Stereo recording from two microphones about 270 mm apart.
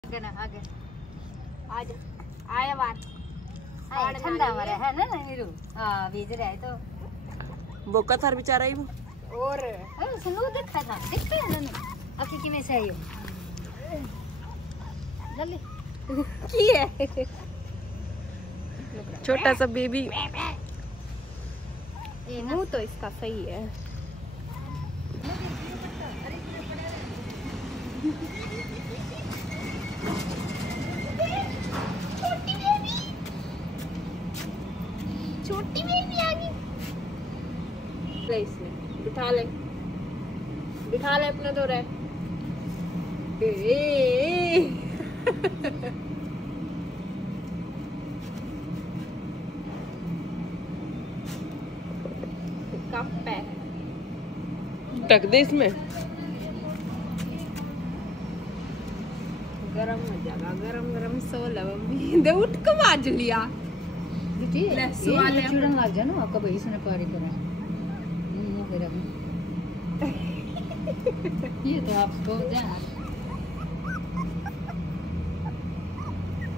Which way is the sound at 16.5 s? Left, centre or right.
Centre.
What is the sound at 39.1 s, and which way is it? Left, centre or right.
Speech, centre.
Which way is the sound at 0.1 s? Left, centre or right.
Centre.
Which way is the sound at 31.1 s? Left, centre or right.
Centre.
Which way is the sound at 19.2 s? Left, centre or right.
Centre.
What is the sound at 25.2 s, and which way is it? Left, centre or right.
Vehicle, centre.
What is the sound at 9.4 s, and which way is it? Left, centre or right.
A woman's voice, centre.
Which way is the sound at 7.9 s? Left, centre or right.
Centre.